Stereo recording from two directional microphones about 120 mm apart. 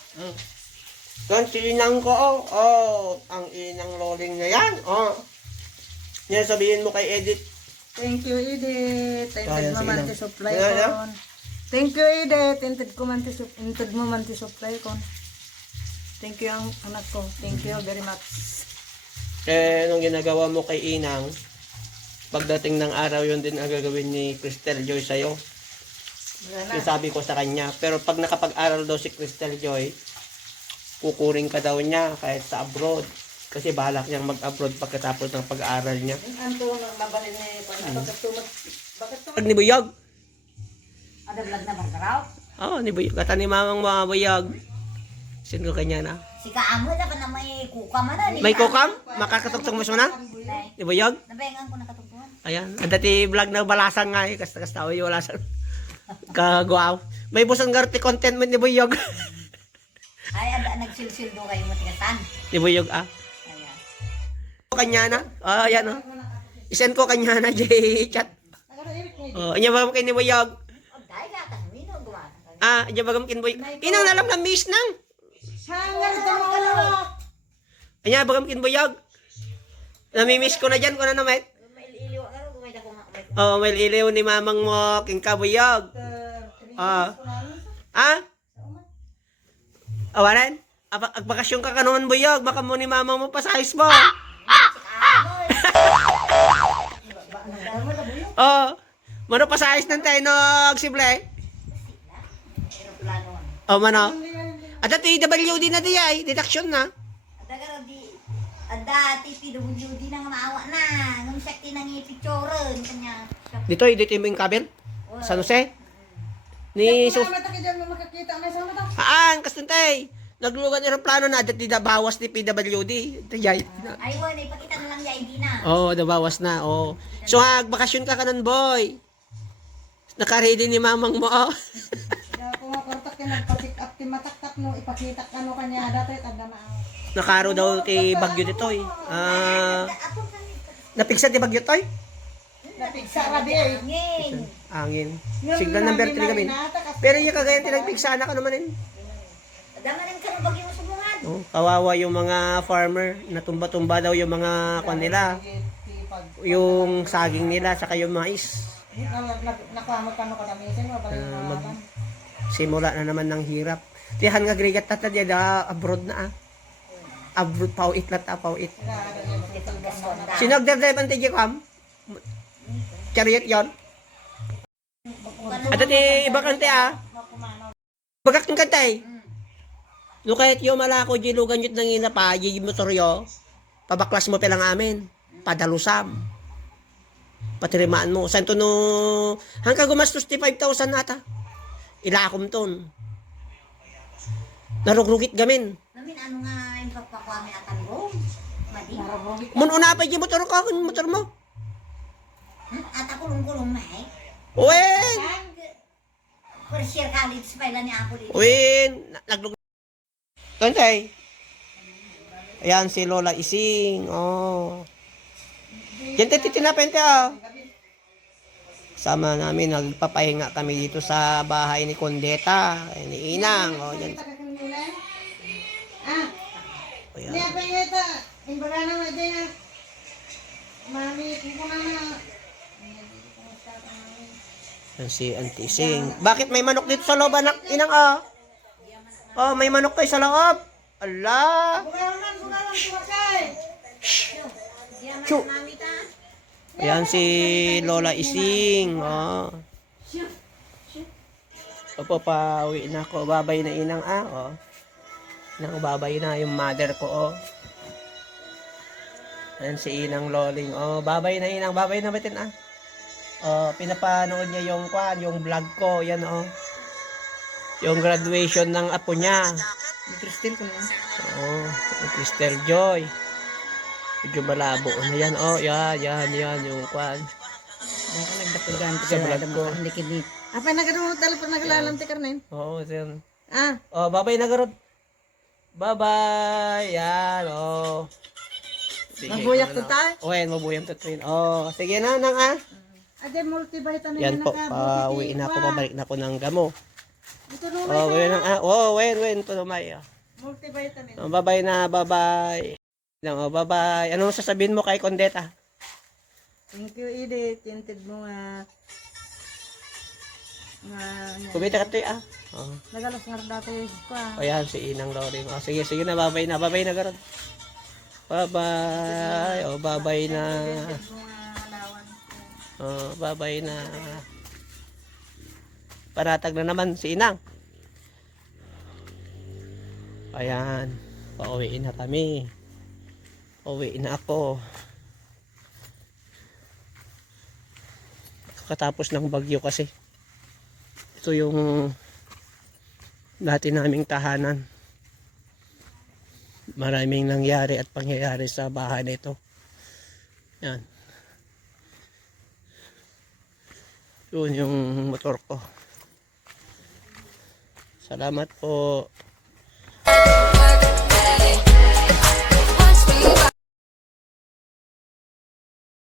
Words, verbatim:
Hmm. Ang tinang ko, oh, oh, ang inang loling na yan, oh. Yan, sabihin mo kay Edith. Thank you, Edith. Tinted mo man ti supply kon. Thank you, Edith. Tinted ko man ti tinted mo man ti supply kon. Thank you ang anak ko. Thank you very much. Eh, nung ginagawa mo kay Inang, pagdating ng araw yun din ang gagawin ni Crystal Joy sa'yo. Sabi ko sa kanya. Pero pag nakapag-aral daw si Crystal Joy, kukurin ka daw niya kahit sa abroad. Kasi balak niyang mag-abroad pagkatapos ng pag-aaral niya. Anto nang mabalin ni bakit tumag bakit tumag ni Buyag? Ada vlog na bang karaw? Oo, ni Buyag. Kata ni Mamang Buyag. Sin ko kanya na. Si kaamo dapat na may kukam na. May kukam? Makakatugtog mo na? Ni Buyag? Nabengan ko nakatugtugan. Ayan, ang dati vlog na balasan nga eh. Kasta-kasta o yung balasan. Kagwaw. May busang garti content mo ni Buyag. Ay, ada nagsilsil do kayo mo tigatan. Ni Buyog ah. Ayan. Kanya na. Ah, ayan oh. I-send ko kanya na jay chat. Oh, anya ba kay ni Buyog? Dai ga ta mino gumana. Ah, anya ba kin Buyog? Inang alam na miss nang. Hangar ta mo. Anya ba kin Buyog? Nami-miss ko na diyan ko na na met. May iliw nga ro may dako nga. Oh, may iliw ni mamang mo king ka Buyog. Ah. Ah? Awaran? Agbakasyon ka ka naman, Buyog. Baka mo ni mama mo pasahis mo. Oh, mano pasahis ng tenog, simple. Oh, mano. Ada T W D na di ay, deduction na. Ada di, ada T W D na nga maawa na. Ngam sakti nang ipicturean kanya. Dito, dito mo yung kabel? San Jose? Ni so Haan, kastantay. Naglugan yung plano na dati da bawas ni P W D. Tayay. Ay wala ipakita na lang ya I D na. Oh, da bawas na. Oh. So hag bakasyon ka kanon, boy. Naka-ready ni mamang mo. Oh. Ko nga kortak kay nagpa-pick up ti mataktak no ipakita kano kanya dati tanda na. Nakaro daw ti Bagyo ditoy. Ah. Napiksa ti Bagyo toy? Napiksa ra di ay. Angin. Signal number three kami. Pero yung kagayan tinagpiksa na ka naman eh. Dama rin ka ng bagyo mo subungan. Oh, kawawa yung mga farmer. Natumba-tumba daw yung mga kwan nila. Yung saging nila, saka yung mais. Nakuhamot ka mo ka damisin. Simula na naman ng hirap. Tihan nga grigat tata diya da abroad na ah. Abroad pao it lat pao it. Sino nagdadrive ang tigyo kam? Chariot yon. At ati iba kante ah. Bagak ng kante. No kahit yung malako jilugan yun ng ina pa, yung motoryo, pabaklas mo pelang amin. Padalusam. Patirimaan mo. Santo no, hanggang gumastos ti five thousand nata. Ilakom ton. Narugrugit gamin. Namin ano nga yung pagpakuha may atanggong? Mun una pa yung motor ko, yung motor mo. Ata kulong-kulong na eh. Uwin! First year college pa ilan niya ako dito. Uwin! Naglug... Tontay. Ayan si Lola Ising. Oh. Yan tayo titinapin tayo. Sama namin, nagpapahinga kami dito sa bahay ni Condeta, ni Inang. O, yan. Ah, ayan. Hindi apa yung ito. Imbaga naman dyan. Mami, kung naman. Yan si Auntie Ising. Bakit may manok dito sa loob, anak? Inang, oh. Oh, may manok kayo sa loob. Allah. Bukalan, bukalan, bukalan. Chu. Ayan si Lola Ising. Oh. Opo, pauwi na ako. Babay na Inang, ah. Oh. Inang, babay na yung mother ko, oh. Ayan si Inang Loling. Oh, babay na Inang. Babay na batin, ah. Oh, pinapanood niya yung kwan, yung vlog ko. Yan, oh. Yung graduation ng apo niya. Ni Cristel ko na. Oh, ni Cristel Joy. Medyo malabo na yan. Oh, yan, yan, yan. Yung kwan. May ka nagdatugan sa vlog ko. Apa na gano'n talapon naglalam ti Carmen? Oo, yan. Ah. Oh, babay na garod. Bye-bye. Yan, oh. Mabuyak to tayo? Oo, yan, mabuyak to twin. Oh, sige na, nang ah. Ade, multivitamin yan po, pauwi na ako, pabalik na ako ng gamo. Oh, wen nang ah. Oh, wen, wen, to may. Multivitamin. Oh, bye-bye na, bye-bye. Lang, oh, bye-bye. Ano sasabihin mo kay Condeta? Thank you, Edith. Tinted mo nga. Uh, Kumita ka tayo, ah. Oh. Nagalas nga dati ko, ah. O yan, si Inang Loring. Oh, sige, sige na, bye-bye na. Bye-bye na, garod. Bye-bye. Oh, bye-bye na. Oh, bye-bye na. Paratag na naman si Inang. Ayan. Pauwi na kami. Pauwi na ako. Kakatapos ng bagyo kasi. Ito yung dati naming tahanan. Maraming nangyari at pangyayari sa bahay nito. Yan. Yun yung motor ko. Salamat po.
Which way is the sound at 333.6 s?
30° left (ahead or behind).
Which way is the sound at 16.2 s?
45° left (ahead or behind).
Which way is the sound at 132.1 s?
20° left (ahead or behind).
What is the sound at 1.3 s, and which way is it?
Speech, 25° right (ahead or behind).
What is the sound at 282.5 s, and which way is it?
Mantra, centre (ahead or behind).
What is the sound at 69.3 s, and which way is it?
Speech, 10° left (ahead or behind).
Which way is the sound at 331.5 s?
45° left (ahead or behind).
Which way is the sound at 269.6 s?
35° left (ahead or behind).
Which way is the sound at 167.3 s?
25° left (ahead or behind).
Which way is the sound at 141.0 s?
25° left (ahead or behind).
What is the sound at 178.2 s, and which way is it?
A man's voice, 20° left (ahead or behind).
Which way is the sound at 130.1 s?
40° left (ahead or behind).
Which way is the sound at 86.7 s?
10° left (ahead or behind).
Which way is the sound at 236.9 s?
20° left (ahead or behind).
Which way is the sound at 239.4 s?
15° left (ahead or behind).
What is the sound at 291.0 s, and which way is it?
Speech, 15° right (ahead or behind).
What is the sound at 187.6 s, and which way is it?
Speech, 40° left (ahead or behind).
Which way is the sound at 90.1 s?
15° left (ahead or behind).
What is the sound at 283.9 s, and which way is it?
Mantra, 5° right (ahead or behind).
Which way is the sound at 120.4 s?
40° left (ahead or behind).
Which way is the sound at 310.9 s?
25° left (ahead or behind).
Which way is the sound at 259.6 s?
15° right (ahead or behind).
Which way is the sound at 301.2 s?
5° left (ahead or behind).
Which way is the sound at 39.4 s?
20° left (ahead or behind).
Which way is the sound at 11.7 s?
35° left (ahead or behind).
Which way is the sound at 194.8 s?
45° left (ahead or behind).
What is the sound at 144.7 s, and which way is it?
A woman's voice, 20° left (ahead or behind).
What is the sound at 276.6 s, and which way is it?
Speech, 40° left (ahead or behind).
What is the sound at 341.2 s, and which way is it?
Speech, 30° left (ahead or behind).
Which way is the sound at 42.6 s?
5° left (ahead or behind).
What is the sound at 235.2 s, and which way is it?
Speech, 25° left (ahead or behind).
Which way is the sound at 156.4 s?
25° left (ahead or behind).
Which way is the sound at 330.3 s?
15° left (ahead or behind).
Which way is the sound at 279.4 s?
40° left (ahead or behind).